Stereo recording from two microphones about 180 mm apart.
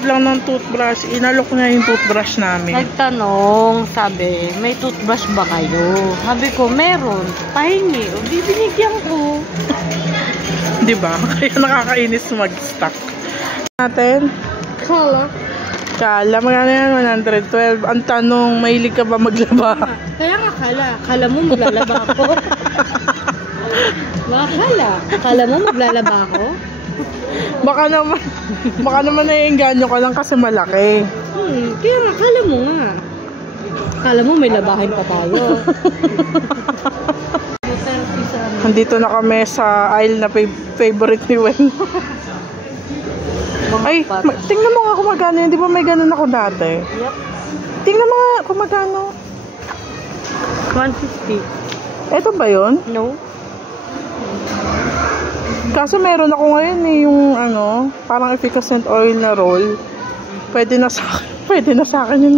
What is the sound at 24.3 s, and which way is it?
Speech, 35° left (ahead or behind).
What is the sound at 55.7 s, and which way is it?
A woman's voice, 10° left (ahead or behind).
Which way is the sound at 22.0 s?
10° left (ahead or behind).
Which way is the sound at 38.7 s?
5° left (ahead or behind).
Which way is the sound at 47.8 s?
15° left (ahead or behind).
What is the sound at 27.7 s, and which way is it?
Speech, 20° left (ahead or behind).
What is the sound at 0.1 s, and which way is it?
Speech, 10° left (ahead or behind).